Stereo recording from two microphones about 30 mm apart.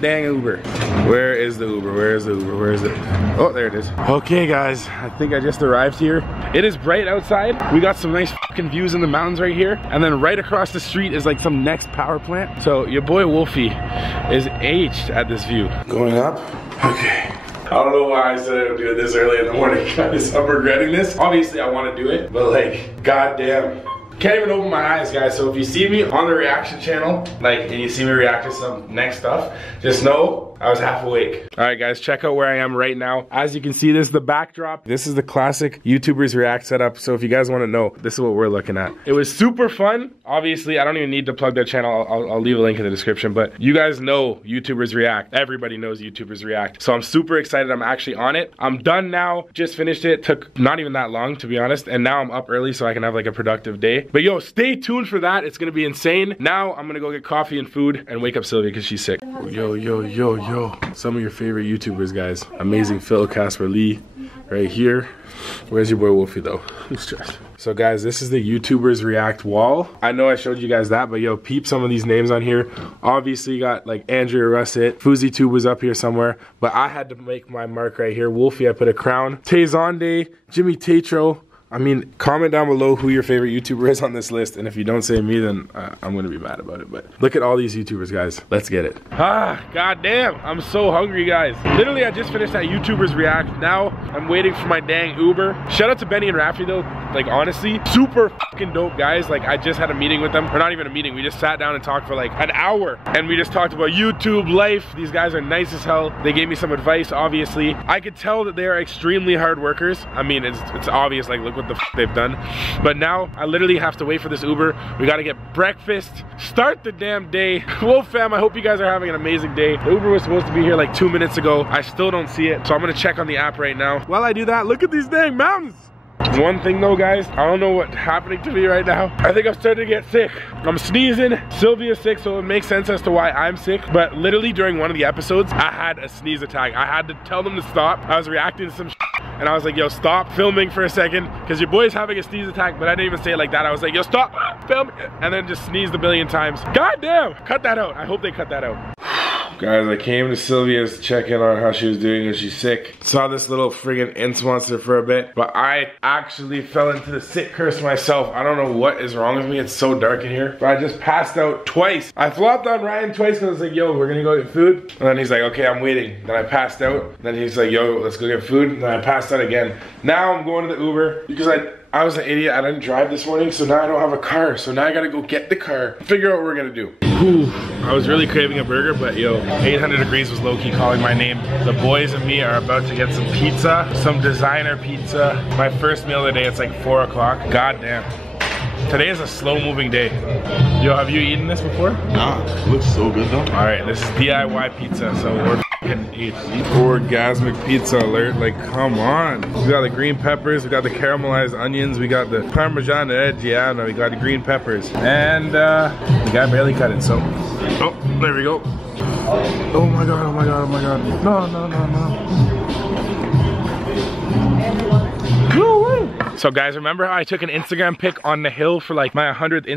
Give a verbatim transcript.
Dang Uber. Where is the Uber? Where is the Uber? Where is it? Oh, there it is. Okay guys, I think I just arrived here. It is bright outside. We got some nice fucking views in the mountains right here. And then right across the street is like some next power plant. So your boy Wolfie is aged at this view. Going up? Okay. I don't know why I said I would do it this early in the morning, guys. I'm regretting this. Obviously I want to do it, but like, goddamn. Can't even open my eyes, guys. So if you see me on the reaction channel, like, and you see me react to some next stuff, just know I was half awake. All right, guys, check out where I am right now. As you can see, this is the backdrop. This is the classic YouTubers React setup. So if you guys want to know, this is what we're looking at. It was super fun. Obviously, I don't even need to plug their channel. I'll, I'll leave a link in the description. But you guys know YouTubers React. Everybody knows YouTubers React. So I'm super excited. I'm actually on it. I'm done now. Just finished it. Took not even that long, to be honest. And now I'm up early so I can have like a productive day. But yo, stay tuned for that. It's gonna be insane. Now I'm gonna go get coffee and food and wake up Sylvia because she's sick. Yo, yo, yo, yo. Some of your favorite YouTubers, guys. Amazing Phil, Casper Lee, right here. Where's your boy Wolfie though? He's stressed. So guys, this is the YouTubers React wall. I know I showed you guys that, but yo, peep some of these names on here. Obviously you got like Andrea Russet, FuzzyTube was up here somewhere, but I had to make my mark right here. Wolfie, I put a crown. Tayzonde, Jimmy Tatro. I mean, comment down below who your favorite YouTuber is on this list, and if you don't say me, then uh, I'm gonna be mad about it. But look at all these YouTubers, guys. Let's get it. Ah, goddamn, I'm so hungry, guys. Literally, I just finished that YouTubers React. Now, I'm waiting for my dang Uber. Shout out to Benny and Rafi though. Like, honestly, super fucking dope guys. Like, I just had a meeting with them, or not even a meeting. We just sat down and talked for like an hour, and we just talked about YouTube life. These guys are nice as hell. They gave me some advice, obviously. I could tell that they are extremely hard workers. I mean, it's, it's obvious, like, look what the f they've done. But now I literally have to wait for this Uber. We gotta get breakfast, start the damn day. Wolf fam, I hope you guys are having an amazing day. The Uber was supposed to be here like two minutes ago. I still don't see it, so I'm gonna check on the app right now. While I do that, look at these dang mountains. One thing though, guys, I don't know what's happening to me right now. I think I'm starting to get sick. I'm sneezing. Sylvia's sick, so it makes sense as to why I'm sick. But literally during one of the episodes, I had a sneeze attack. I had to tell them to stop. I was reacting to some shit, and I was like, yo, stop filming for a second, because your boy's having a sneeze attack, but I didn't even say it like that. I was like, yo, stop filming, and then just sneezed a billion times. God damn, cut that out. I hope they cut that out. Guys, I came to Sylvia's to check in on how she was doing when she's sick. Saw this little friggin' ince monster for a bit, but I actually fell into the sick curse myself. I don't know what is wrong with me. It's so dark in here. But I just passed out twice. I flopped on Ryan twice because I was like, yo, we're gonna go get food. And then he's like, okay, I'm waiting. Then I passed out. Then he's like, yo, let's go get food. And then I passed out again. Now I'm going to the Uber because I I was an idiot. I didn't drive this morning, so now I don't have a car. So now I gotta go get the car, figure out what we're gonna do. Whew. I was really craving a burger, but yo, eight hundred degrees was low-key calling my name. The boys and me are about to get some pizza, some designer pizza. My first meal of the day, it's like four o'clock. God damn. Today is a slow-moving day. Yo, have you eaten this before? Nah, it looks so good though. All right, this is D I Y pizza, so we're f***ing eat. Orgasmic pizza alert, like come on. We got the green peppers, we got the caramelized onions, we got the Parmesan Reggiano, we got the green peppers. And uh, we got barely cut it, so. Oh, there we go. Oh my God, oh my God, oh my God. No, no, no, no. So guys, remember how I took an Instagram pic on the hill for like my hundredth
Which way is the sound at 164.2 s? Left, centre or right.
Right.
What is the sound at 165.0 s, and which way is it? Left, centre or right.
A man's voice, centre.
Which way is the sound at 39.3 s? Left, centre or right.
Centre.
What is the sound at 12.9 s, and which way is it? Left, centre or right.
A man's voice, centre.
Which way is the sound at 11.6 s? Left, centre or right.
Left.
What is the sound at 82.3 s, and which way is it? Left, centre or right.
Speech, centre.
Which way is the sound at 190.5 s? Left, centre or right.
Centre.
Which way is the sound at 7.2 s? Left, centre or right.
Right.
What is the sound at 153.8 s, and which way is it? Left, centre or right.
Speech, left.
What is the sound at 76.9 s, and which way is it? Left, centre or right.
Speech, centre.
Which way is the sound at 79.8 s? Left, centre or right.
Left.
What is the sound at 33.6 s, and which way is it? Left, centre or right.
Speech, left.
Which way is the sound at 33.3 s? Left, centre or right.
Left.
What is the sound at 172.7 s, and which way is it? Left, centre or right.
A man's voice, centre.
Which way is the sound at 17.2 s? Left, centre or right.
Centre.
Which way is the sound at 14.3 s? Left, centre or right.
Right.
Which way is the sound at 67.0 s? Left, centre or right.
Centre.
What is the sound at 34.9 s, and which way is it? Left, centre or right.
Speech, centre.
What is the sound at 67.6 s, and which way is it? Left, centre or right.
Speech, centre.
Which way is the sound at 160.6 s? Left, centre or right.
Right.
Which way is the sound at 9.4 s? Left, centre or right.
Centre.